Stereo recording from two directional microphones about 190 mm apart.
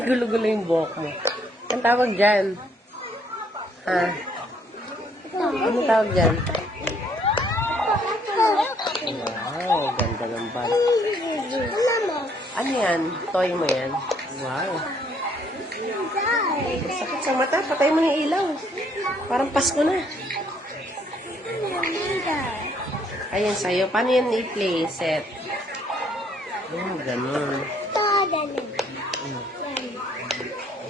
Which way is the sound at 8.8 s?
25° left (ahead or behind).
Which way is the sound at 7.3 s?
25° left (ahead or behind).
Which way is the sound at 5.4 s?
Centre (ahead or behind).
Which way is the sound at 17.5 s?
10° right (ahead or behind).